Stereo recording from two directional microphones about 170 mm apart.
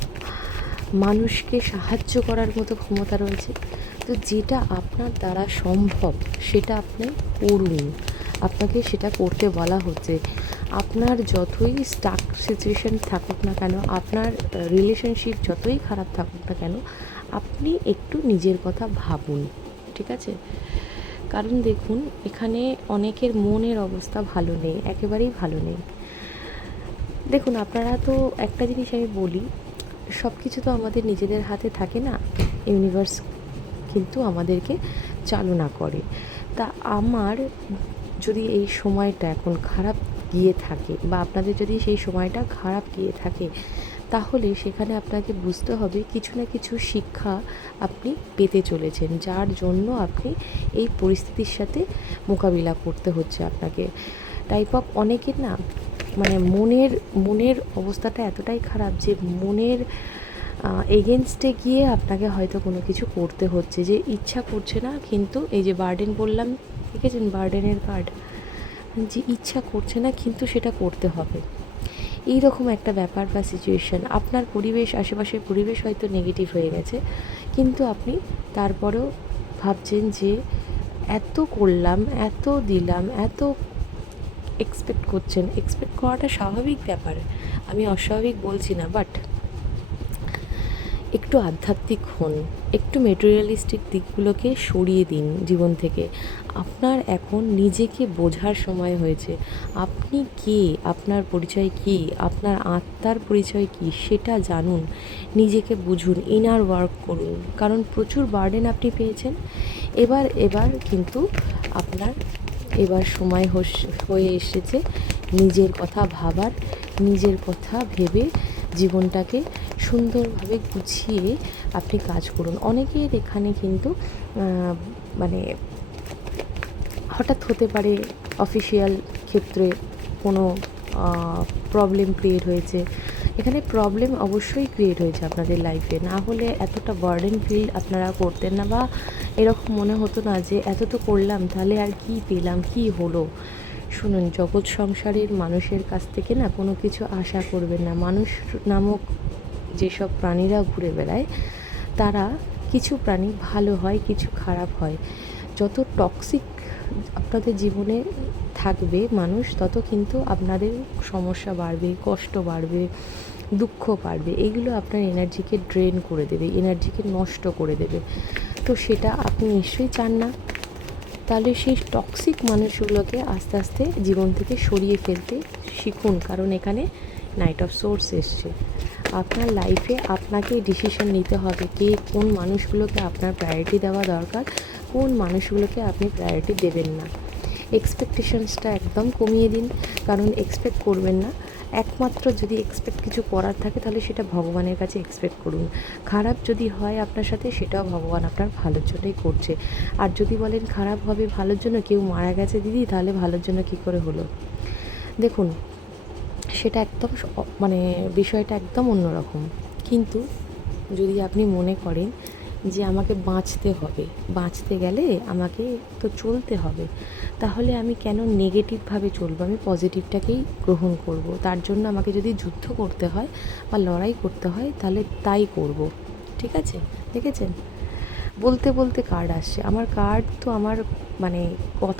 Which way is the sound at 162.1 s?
25° left (ahead or behind).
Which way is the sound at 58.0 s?
15° left (ahead or behind).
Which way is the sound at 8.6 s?
20° left (ahead or behind).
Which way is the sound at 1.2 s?
10° left (ahead or behind).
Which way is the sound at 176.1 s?
5° left (ahead or behind).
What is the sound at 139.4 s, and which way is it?
A woman's voice, 15° left (ahead or behind).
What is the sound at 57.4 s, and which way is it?
Speech, 30° left (ahead or behind).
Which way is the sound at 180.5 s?
15° left (ahead or behind).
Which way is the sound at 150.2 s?
15° left (ahead or behind).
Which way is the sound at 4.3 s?
15° left (ahead or behind).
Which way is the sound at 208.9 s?
20° left (ahead or behind).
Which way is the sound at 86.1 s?
35° left (ahead or behind).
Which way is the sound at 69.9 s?
25° left (ahead or behind).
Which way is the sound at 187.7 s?
20° left (ahead or behind).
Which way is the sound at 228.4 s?
15° left (ahead or behind).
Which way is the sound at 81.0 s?
20° left (ahead or behind).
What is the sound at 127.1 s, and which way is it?
Speech, 15° left (ahead or behind).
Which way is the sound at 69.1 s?
20° left (ahead or behind).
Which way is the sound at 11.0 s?
20° left (ahead or behind).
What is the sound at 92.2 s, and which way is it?
Speech, 25° left (ahead or behind).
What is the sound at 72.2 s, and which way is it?
Speech, 20° left (ahead or behind).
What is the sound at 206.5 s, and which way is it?
Speech, 15° left (ahead or behind).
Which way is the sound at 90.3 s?
25° left (ahead or behind).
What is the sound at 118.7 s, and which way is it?
Speech, 20° left (ahead or behind).